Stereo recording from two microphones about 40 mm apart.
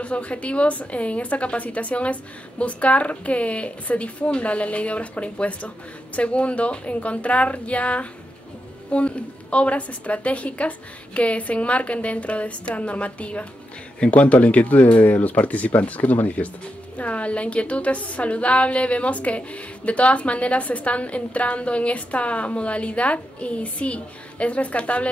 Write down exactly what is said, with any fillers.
Los objetivos en esta capacitación es buscar que se difunda la ley de obras por impuesto. Segundo, encontrar ya un, obras estratégicas que se enmarquen dentro de esta normativa. En cuanto a la inquietud de los participantes, ¿qué nos manifiesta? Ah, la inquietud es saludable, vemos que de todas maneras están entrando en esta modalidad y sí, es rescatable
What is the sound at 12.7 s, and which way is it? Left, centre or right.
A woman's voice, left.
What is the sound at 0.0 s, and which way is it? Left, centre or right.
A woman's voice, left.